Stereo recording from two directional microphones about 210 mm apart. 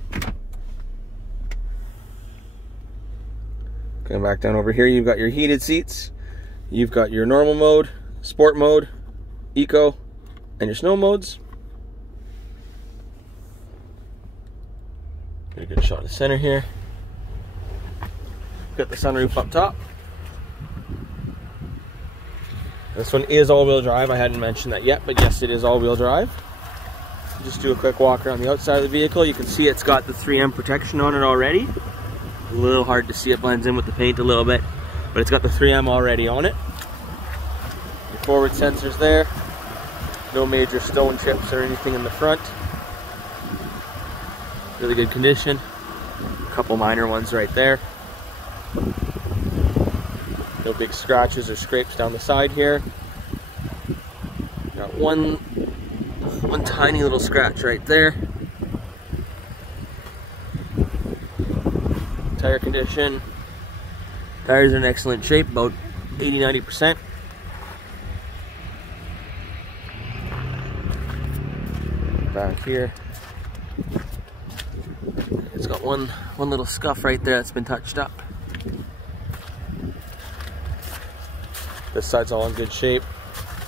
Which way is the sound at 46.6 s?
15° right (ahead or behind).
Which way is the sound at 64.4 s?
15° right (ahead or behind).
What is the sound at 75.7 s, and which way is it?
Speech, 20° right (ahead or behind).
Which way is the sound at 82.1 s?
15° right (ahead or behind).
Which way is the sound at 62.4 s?
20° right (ahead or behind).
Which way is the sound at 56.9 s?
15° right (ahead or behind).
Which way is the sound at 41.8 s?
15° right (ahead or behind).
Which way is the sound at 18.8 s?
10° right (ahead or behind).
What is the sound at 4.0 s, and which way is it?
Speech, 15° right (ahead or behind).